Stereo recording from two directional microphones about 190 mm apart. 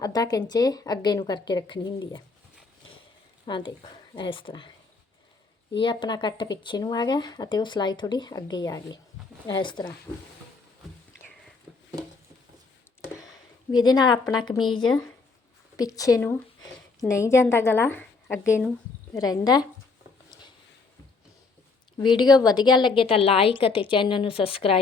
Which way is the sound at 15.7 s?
20° left (ahead or behind).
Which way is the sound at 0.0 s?
20° left (ahead or behind).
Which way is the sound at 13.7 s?
20° left (ahead or behind).